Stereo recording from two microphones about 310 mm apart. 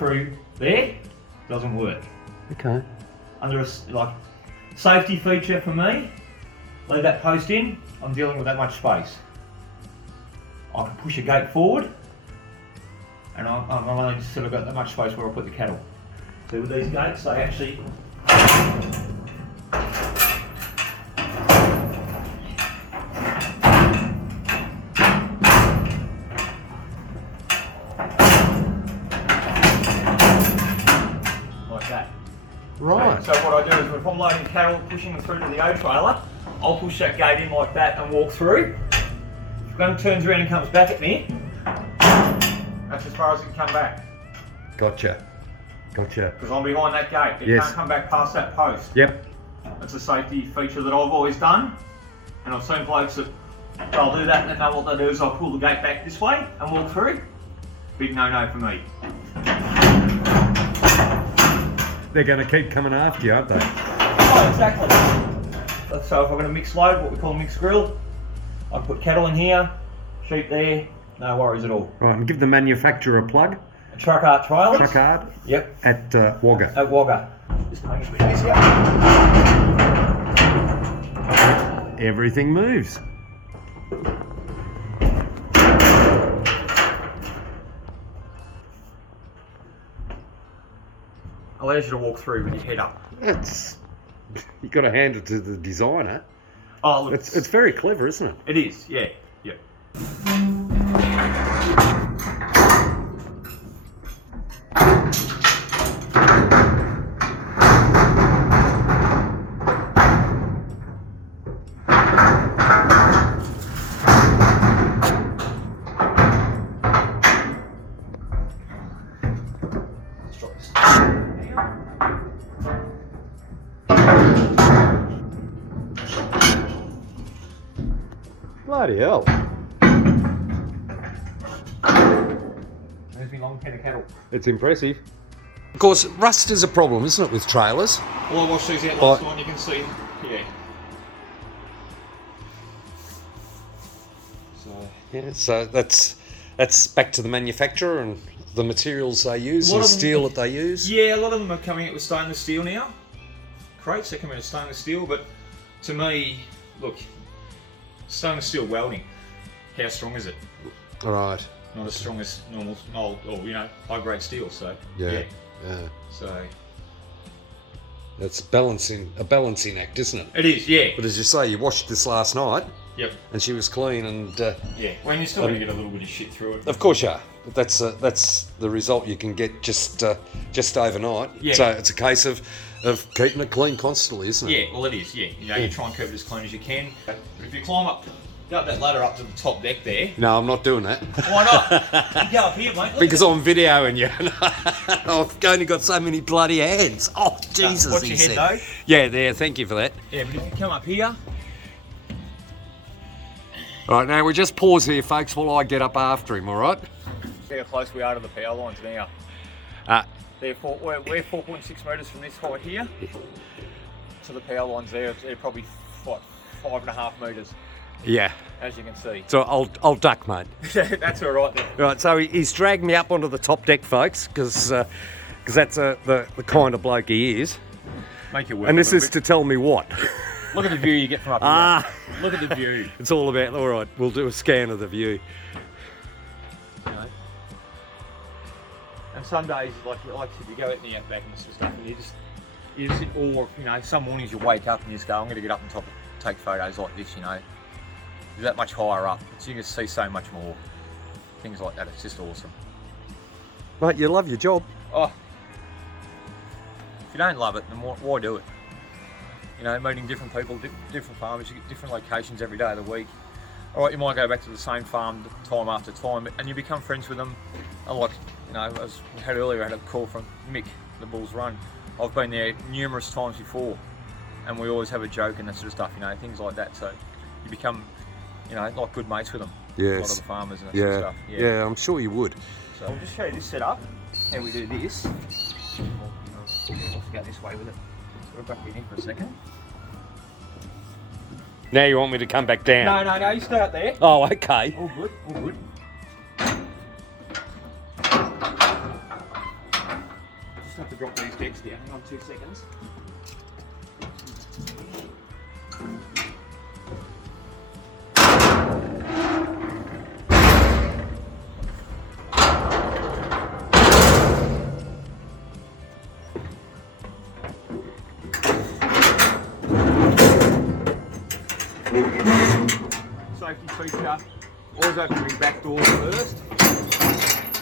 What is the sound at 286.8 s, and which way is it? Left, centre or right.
Speech, centre.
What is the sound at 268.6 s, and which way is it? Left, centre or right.
Speech, centre.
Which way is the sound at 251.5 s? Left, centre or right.
Centre.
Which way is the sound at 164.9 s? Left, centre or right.
Centre.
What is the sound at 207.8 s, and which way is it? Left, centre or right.
Speech, centre.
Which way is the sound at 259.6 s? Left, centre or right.
Centre.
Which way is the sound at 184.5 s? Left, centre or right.
Centre.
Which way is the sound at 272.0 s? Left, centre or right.
Centre.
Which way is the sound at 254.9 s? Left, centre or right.
Centre.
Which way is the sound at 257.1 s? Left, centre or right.
Centre.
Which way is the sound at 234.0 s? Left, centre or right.
Centre.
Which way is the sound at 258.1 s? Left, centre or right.
Centre.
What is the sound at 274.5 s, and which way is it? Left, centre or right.
Speech, centre.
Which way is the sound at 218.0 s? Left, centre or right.
Centre.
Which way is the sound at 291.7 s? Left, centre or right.
Centre.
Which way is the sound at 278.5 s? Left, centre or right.
Centre.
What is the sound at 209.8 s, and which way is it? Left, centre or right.
Speech, centre.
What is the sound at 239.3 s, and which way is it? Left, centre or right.
Speech, centre.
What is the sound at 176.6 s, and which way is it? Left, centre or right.
Speech, centre.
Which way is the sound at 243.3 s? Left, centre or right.
Right.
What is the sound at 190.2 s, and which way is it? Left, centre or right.
A man's voice, centre.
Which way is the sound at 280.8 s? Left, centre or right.
Centre.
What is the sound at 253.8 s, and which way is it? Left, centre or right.
Speech, centre.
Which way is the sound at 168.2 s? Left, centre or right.
Centre.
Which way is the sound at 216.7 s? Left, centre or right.
Centre.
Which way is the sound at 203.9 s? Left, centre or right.
Centre.